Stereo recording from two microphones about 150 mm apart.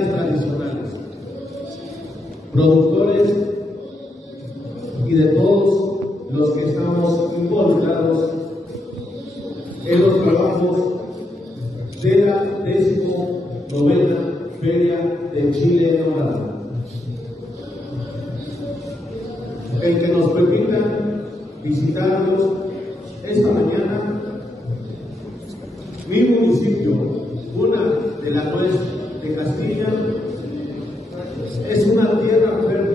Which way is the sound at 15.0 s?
Centre (ahead or behind).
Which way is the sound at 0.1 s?
Centre (ahead or behind).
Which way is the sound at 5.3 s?
Centre (ahead or behind).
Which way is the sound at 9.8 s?
Centre (ahead or behind).